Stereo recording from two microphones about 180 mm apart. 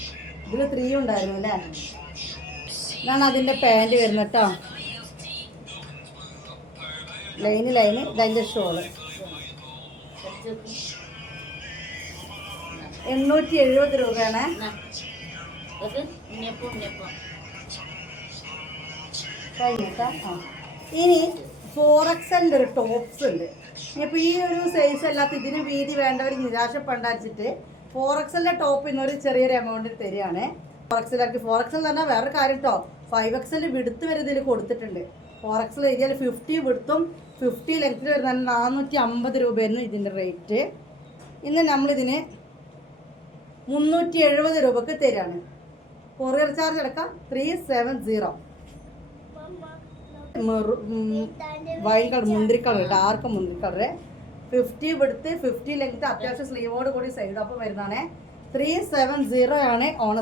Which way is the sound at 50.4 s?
20° left (ahead or behind).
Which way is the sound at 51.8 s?
30° left (ahead or behind).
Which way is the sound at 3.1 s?
25° left (ahead or behind).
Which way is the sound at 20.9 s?
25° left (ahead or behind).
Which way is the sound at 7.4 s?
20° left (ahead or behind).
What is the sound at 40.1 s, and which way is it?
A woman's voice, 30° left (ahead or behind).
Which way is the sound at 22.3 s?
15° left (ahead or behind).